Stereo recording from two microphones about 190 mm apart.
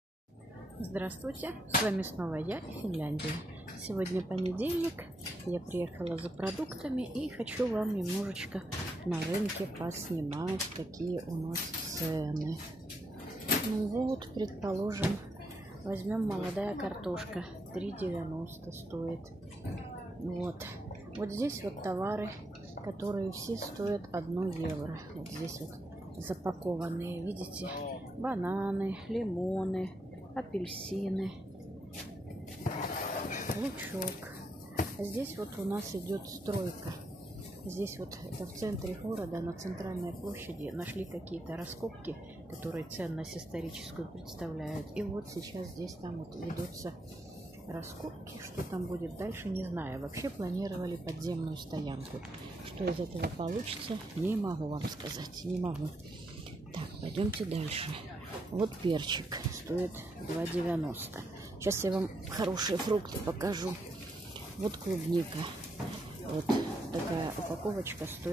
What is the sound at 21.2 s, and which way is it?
Speech, 15° right (ahead or behind).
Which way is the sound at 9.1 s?
15° right (ahead or behind).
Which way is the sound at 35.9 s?
15° right (ahead or behind).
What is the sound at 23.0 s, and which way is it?
Speech, 20° right (ahead or behind).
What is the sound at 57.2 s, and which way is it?
Speech, 30° right (ahead or behind).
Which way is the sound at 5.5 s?
10° right (ahead or behind).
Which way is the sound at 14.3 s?
20° right (ahead or behind).